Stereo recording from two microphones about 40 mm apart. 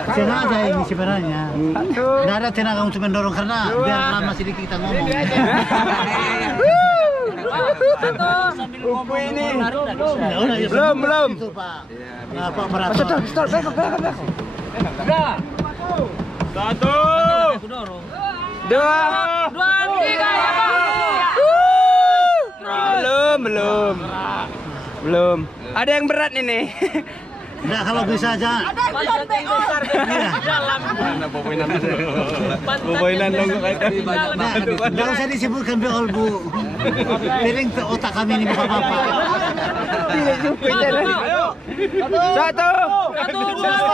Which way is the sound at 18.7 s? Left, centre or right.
Left.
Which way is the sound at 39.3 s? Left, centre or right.
Centre.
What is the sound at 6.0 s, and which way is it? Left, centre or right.
Speech, centre.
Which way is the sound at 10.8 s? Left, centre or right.
Left.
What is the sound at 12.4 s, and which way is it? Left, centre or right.
Speech, centre.